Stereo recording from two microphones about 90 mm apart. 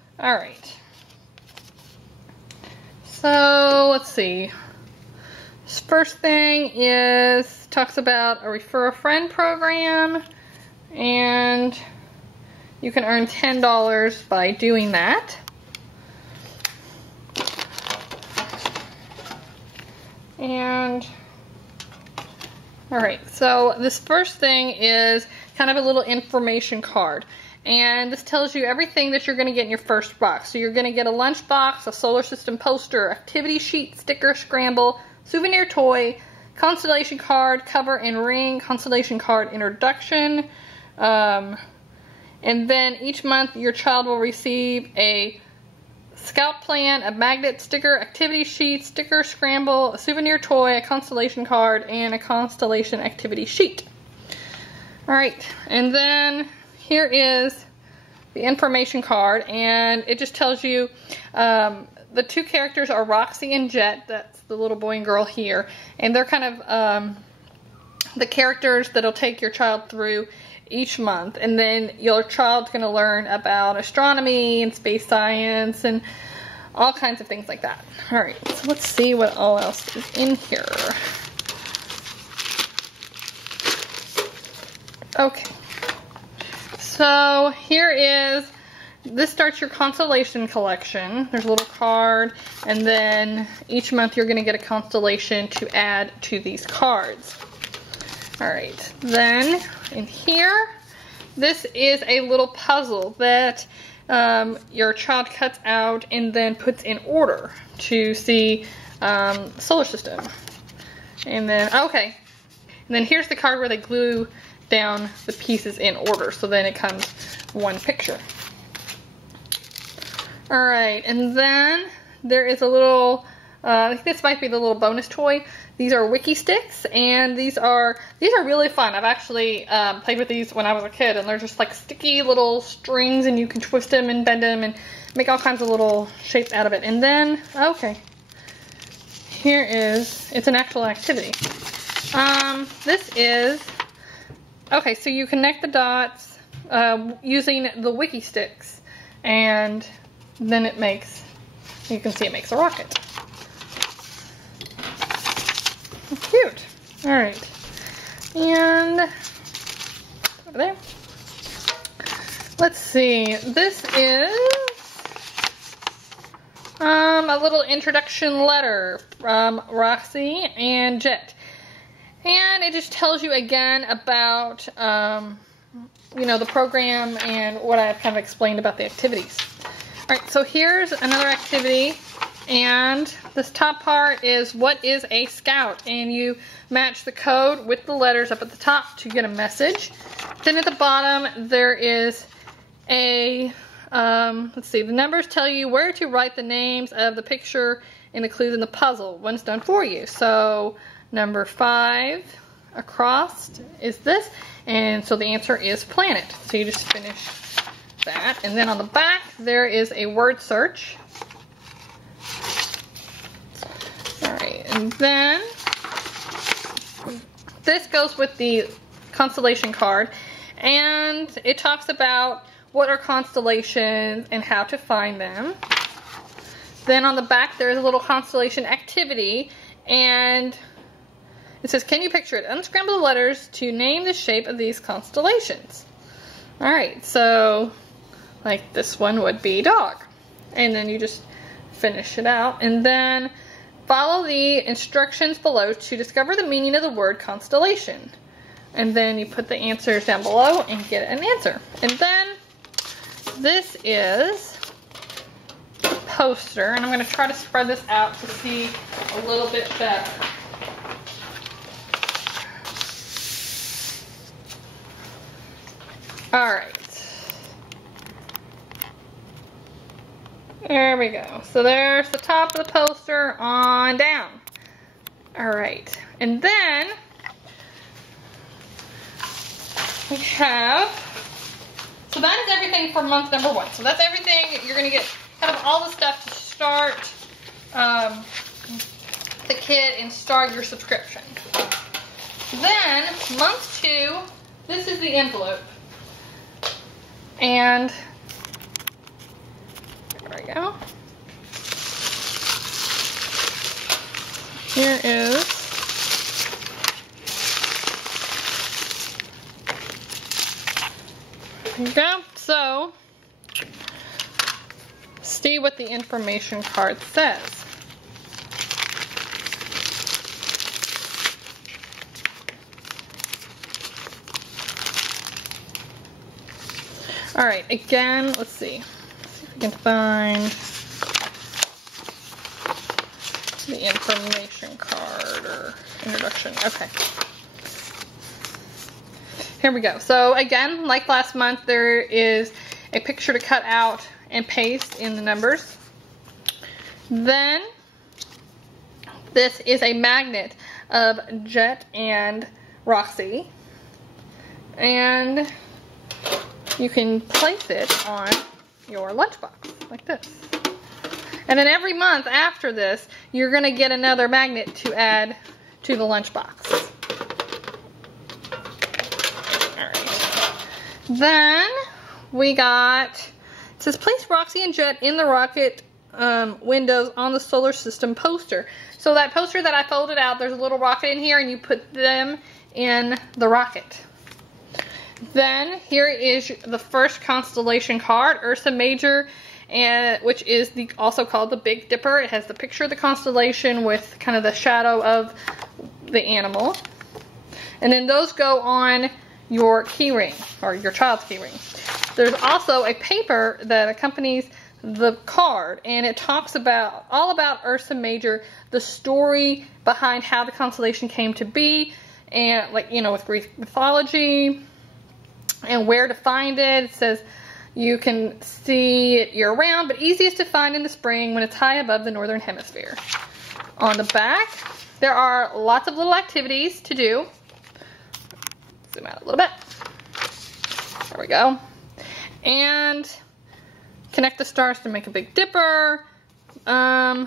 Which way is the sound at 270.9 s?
10° right (ahead or behind).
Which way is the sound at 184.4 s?
Centre (ahead or behind).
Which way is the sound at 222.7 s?
30° right (ahead or behind).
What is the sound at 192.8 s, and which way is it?
Speech, 45° right (ahead or behind).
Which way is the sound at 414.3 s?
40° right (ahead or behind).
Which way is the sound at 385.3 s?
30° right (ahead or behind).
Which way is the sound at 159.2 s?
5° right (ahead or behind).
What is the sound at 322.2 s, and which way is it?
Crumpling, 5° left (ahead or behind).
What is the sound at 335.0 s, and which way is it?
A woman's voice, centre (ahead or behind).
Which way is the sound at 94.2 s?
5° right (ahead or behind).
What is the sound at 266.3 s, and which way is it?
Speech, 15° left (ahead or behind).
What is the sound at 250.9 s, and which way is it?
Speech, 40° right (ahead or behind).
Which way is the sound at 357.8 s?
5° right (ahead or behind).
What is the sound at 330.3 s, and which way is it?
Shuffling cards, centre (ahead or behind).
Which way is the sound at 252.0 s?
35° right (ahead or behind).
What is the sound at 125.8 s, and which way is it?
Speech, 40° right (ahead or behind).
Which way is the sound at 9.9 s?
20° right (ahead or behind).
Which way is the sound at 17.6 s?
Centre (ahead or behind).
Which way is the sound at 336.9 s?
10° right (ahead or behind).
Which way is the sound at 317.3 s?
10° right (ahead or behind).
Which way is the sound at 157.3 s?
5° right (ahead or behind).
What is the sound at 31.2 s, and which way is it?
A woman's voice, 30° right (ahead or behind).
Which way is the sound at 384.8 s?
35° right (ahead or behind).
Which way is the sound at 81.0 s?
Centre (ahead or behind).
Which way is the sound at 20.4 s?
10° left (ahead or behind).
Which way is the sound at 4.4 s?
25° right (ahead or behind).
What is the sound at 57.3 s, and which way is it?
Speech, centre (ahead or behind).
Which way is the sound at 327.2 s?
40° right (ahead or behind).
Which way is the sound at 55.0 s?
35° right (ahead or behind).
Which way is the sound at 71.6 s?
30° right (ahead or behind).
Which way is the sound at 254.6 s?
5° left (ahead or behind).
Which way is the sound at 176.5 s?
35° right (ahead or behind).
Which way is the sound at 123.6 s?
15° right (ahead or behind).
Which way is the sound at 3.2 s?
Centre (ahead or behind).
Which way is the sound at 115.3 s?
Centre (ahead or behind).